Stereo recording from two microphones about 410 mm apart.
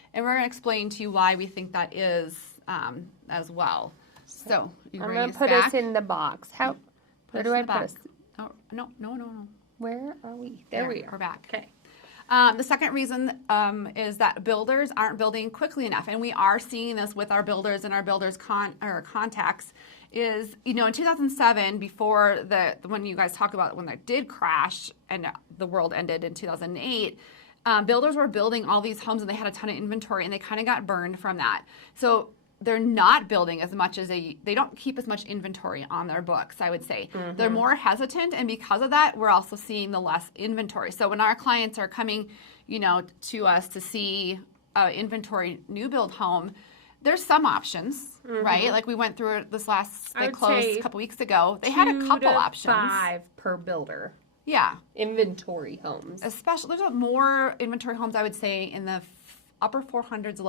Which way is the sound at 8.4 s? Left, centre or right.
Left.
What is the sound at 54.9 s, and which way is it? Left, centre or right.
A woman's voice, centre.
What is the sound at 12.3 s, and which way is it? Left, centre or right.
A woman's voice, left.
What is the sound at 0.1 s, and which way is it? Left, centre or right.
A woman's voice, left.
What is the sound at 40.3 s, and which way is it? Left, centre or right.
A woman's voice, left.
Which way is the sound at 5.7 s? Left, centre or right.
Centre.